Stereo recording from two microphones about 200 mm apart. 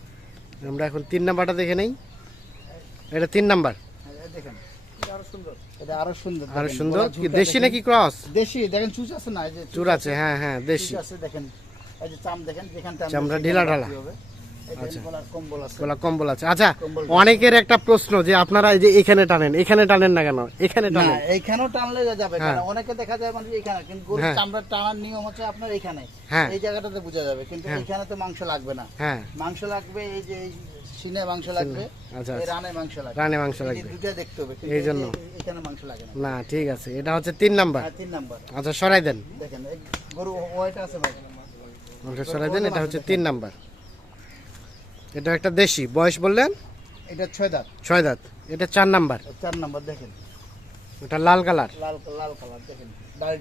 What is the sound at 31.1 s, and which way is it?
Speech, 20° right (ahead or behind).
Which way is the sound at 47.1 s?
45° left (ahead or behind).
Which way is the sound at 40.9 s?
Centre (ahead or behind).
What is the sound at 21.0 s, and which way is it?
Speech, 50° right (ahead or behind).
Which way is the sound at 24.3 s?
25° right (ahead or behind).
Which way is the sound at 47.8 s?
Centre (ahead or behind).